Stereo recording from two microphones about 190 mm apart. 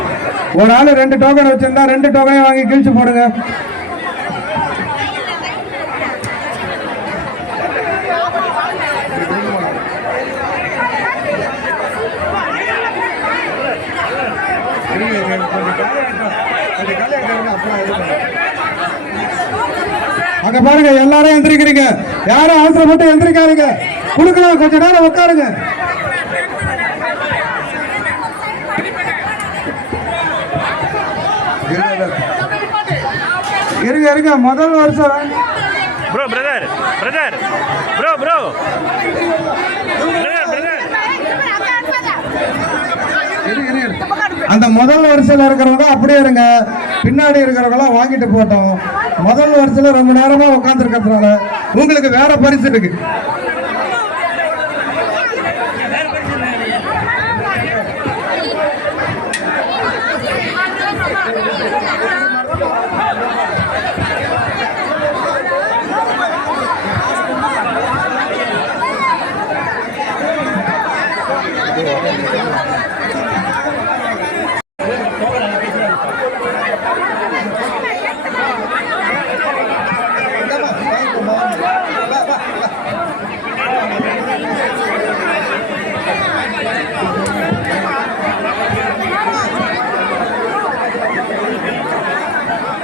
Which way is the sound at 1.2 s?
60° left (ahead or behind).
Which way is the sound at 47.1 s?
45° left (ahead or behind).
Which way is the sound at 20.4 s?
40° left (ahead or behind).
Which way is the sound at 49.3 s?
50° left (ahead or behind).